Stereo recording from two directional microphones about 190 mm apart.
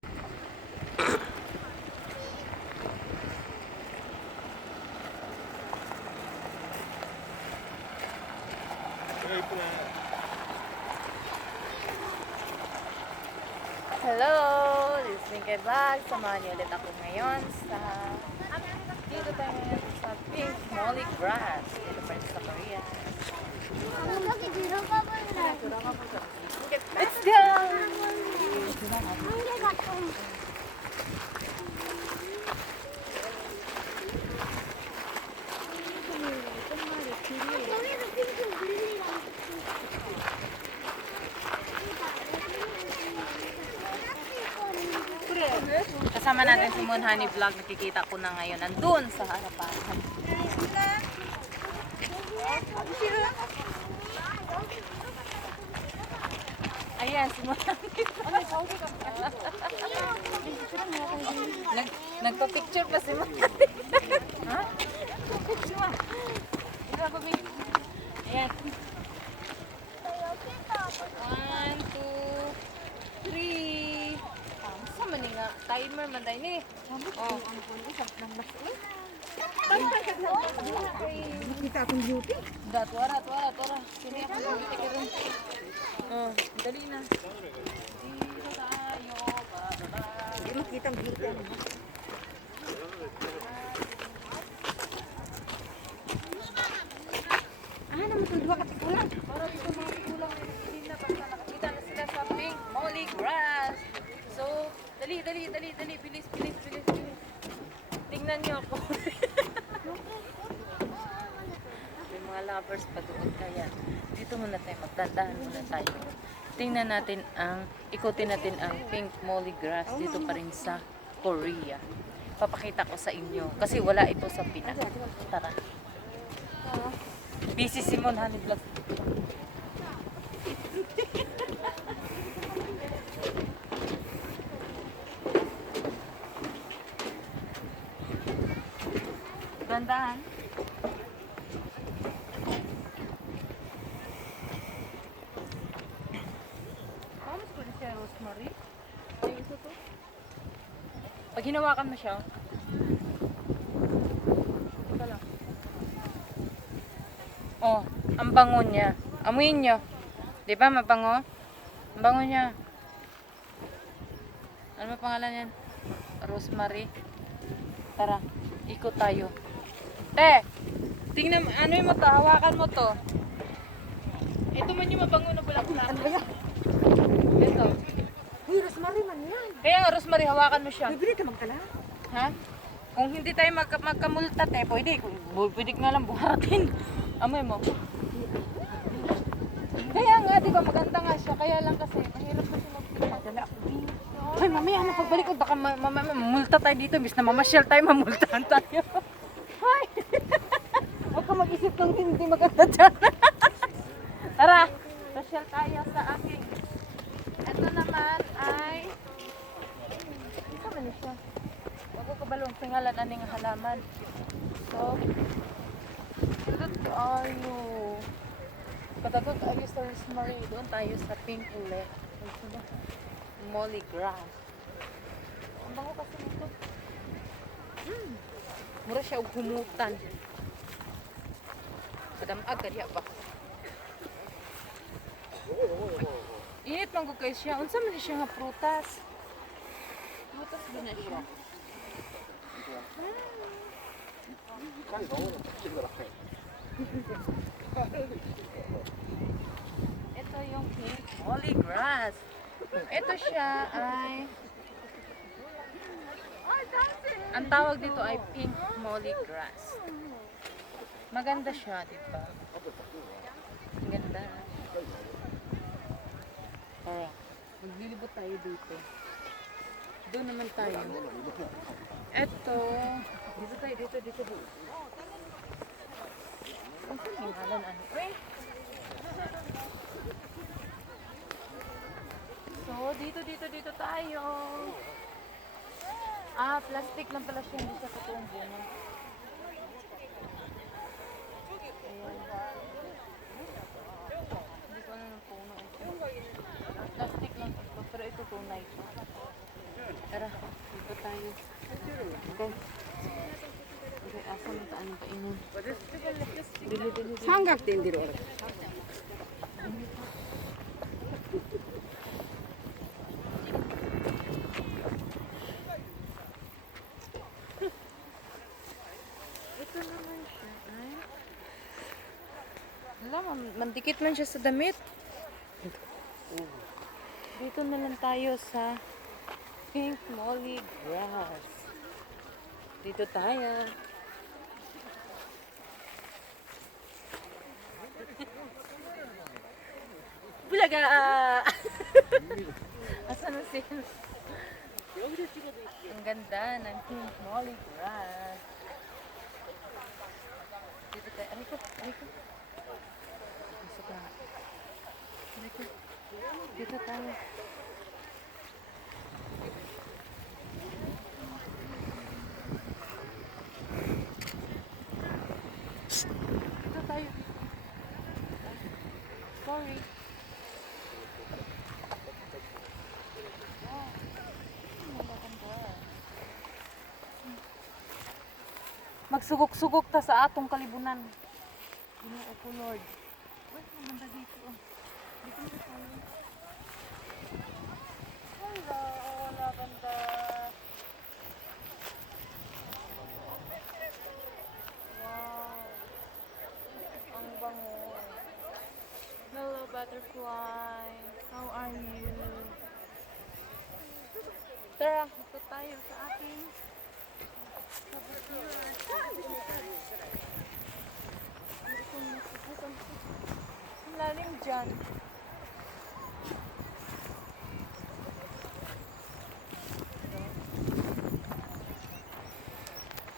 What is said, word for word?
Hello! This is Pinkett Vlog. Samahan niyo ulit ako ngayon sa... Dito tayo ngayon sa Pink Molly Grass. Dito pa rin sa Korea. Let's go! Kasama natin si Moon Honey Vlog. Nakikita ko na ngayon nandun sa harapan. Ayan, si Moon Honey Vlog. Nag, Nagpa-picture pa si Moon Honey. Ha? Ayan. One, two, three. Sama ni nga, timer man tayo ni. Oh, ang puno sa nang mas eh. Kita akong beauty. Da, tuara, tuara, tuara. Sini ako beauty ka rin. Oh, dali na. Dito tayo, bababa. Hindi makita ang beauty. Ah, naman ito dua katikulang. Para dito mga katikulang na nakikita. Basta nakakita na sila sa Pink Molly Grass. So, dali, dali, dali, dali, bilis, bilis, bilis, bilis. Tingnan niyo ako. May mga lovers pa doon, kaya dito muna tayo, magdandahan muna tayo. Tingnan natin ang, ikutin natin ang Pink Molly Grass dito pa rin sa Korea. Papakita ko sa inyo, kasi wala ito sa Pinas. Tara. Busy si Moon Honey Vlog. Dandahan. Kamu sudah siya rosemary? Ay, ito to. Pag hinawakan mo siya, ito lang. Oh, ang bango niya. Amuin niyo. Di ba mabango? Ang bango niya. Ano pangalan yan? Rosemary. Tara, ikot tayo. Te, tingnan, ano yung mata, hawakan mo to. Ito man yung mabango na bulaklak. Ano yan? Ito. Uy, rosemary man yan. Kaya nga, rosemary, hawakan mo siya. Bibili ka magkala? Ha? Kung hindi tayo magka, magkamulta, te, pwede. Pwede nga lang buhatin. Amoy mo. Kaya nga, di ba, maganda nga siya. Kaya lang kasi, mahirap kasi magpapagdala ako. Ay, mamaya, ano, pagbalik ko, baka mamulta tayo dito. Bis na mamasyal tayo, mamultahan tayo. Hoy! Huwag ka mag-isip ng hindi maganda dyan. Tara, pasyal tayo sa aking. Ito naman ay... Ito man siya. Huwag ko kabalong singalan aning halaman. So, ito tayo. Katagot tayo sa rosemary. Doon tayo sa pink ulit. Molly Grass. Ang bango kasi nito. Hmm. Mura siya og humutan. 그 다음 아까리 아빠. E não que isso já, não sabe se chama frutas. Frutas bonito. Cai não, não tem. Ito yung holy grass. Ito siya ay ang tawag dito ay pink molly grass. Maganda siya, di ba? Ang ganda. Oh, maglilibot tayo dito. Doon naman tayo. Ito, dito tayo, dito, dito, dito. Ang pangalan ano? Eh? So, dito, dito, dito tayo. Ah, plastic lang pala siya, hindi siya totoong bunga. Hindi ko ano ng puno ito. Plastic lang ito, pero ito tunay ito. Tara, dito tayo. Okay. Okay, asan ito, ano pa inon? Dili, dili, dili. 삼각대인데로 알아. Ito naman siya, ay. Alam, mandikit man siya sa damit. Dito na lang tayo sa pink molly grass. Dito tayo. Bulaga! Asan na siya? Ang ganda ng pink molly grass. Dito tayo. Aray ko, aray ko. Aray ko. Dito tayo. Dito tayo. Sorry. Magsugok-sugok ta sa atong kalibunan. Ginoo ko, Lord. Uy, maganda dito. Dito na tayo. Hello, lavanda. Wow. Ang bango. Hello, butterfly. How are you? Tara, ito tayo sa ating ang lalim dyan.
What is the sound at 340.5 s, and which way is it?
Speech, 5° right (ahead or behind).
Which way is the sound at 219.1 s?
15° right (ahead or behind).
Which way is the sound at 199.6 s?
5° right (ahead or behind).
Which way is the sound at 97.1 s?
35° left (ahead or behind).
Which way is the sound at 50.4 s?
45° left (ahead or behind).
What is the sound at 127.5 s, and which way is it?
Speech, centre (ahead or behind).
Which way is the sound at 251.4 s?
5° left (ahead or behind).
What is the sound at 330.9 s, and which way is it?
Speech, 35° left (ahead or behind).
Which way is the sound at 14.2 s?
Centre (ahead or behind).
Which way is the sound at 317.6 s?
40° right (ahead or behind).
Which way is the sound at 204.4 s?
5° left (ahead or behind).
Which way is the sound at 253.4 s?
5° right (ahead or behind).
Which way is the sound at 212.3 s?
5° left (ahead or behind).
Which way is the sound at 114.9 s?
Centre (ahead or behind).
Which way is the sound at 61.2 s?
30° right (ahead or behind).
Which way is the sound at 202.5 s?
10° right (ahead or behind).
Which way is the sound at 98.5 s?
50° left (ahead or behind).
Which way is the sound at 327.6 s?
35° left (ahead or behind).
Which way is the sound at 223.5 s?
10° right (ahead or behind).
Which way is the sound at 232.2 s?
5° right (ahead or behind).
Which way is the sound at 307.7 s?
50° right (ahead or behind).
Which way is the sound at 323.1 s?
30° left (ahead or behind).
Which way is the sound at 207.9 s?
15° right (ahead or behind).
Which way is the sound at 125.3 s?
5° left (ahead or behind).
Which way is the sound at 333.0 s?
55° left (ahead or behind).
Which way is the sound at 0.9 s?
Centre (ahead or behind).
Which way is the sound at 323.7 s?
50° left (ahead or behind).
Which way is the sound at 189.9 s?
15° right (ahead or behind).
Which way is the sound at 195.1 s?
10° right (ahead or behind).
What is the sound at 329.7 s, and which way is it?
Speech, 45° left (ahead or behind).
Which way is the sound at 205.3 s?
Centre (ahead or behind).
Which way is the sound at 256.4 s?
50° left (ahead or behind).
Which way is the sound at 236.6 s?
5° right (ahead or behind).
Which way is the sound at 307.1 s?
30° right (ahead or behind).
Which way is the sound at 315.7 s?
35° left (ahead or behind).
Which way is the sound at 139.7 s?
10° right (ahead or behind).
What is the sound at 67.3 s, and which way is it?
Speech, centre (ahead or behind).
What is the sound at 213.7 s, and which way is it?
Speech, 5° right (ahead or behind).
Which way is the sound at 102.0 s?
Centre (ahead or behind).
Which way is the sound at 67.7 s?
Centre (ahead or behind).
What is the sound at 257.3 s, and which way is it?
Speech, centre (ahead or behind).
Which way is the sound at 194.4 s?
10° right (ahead or behind).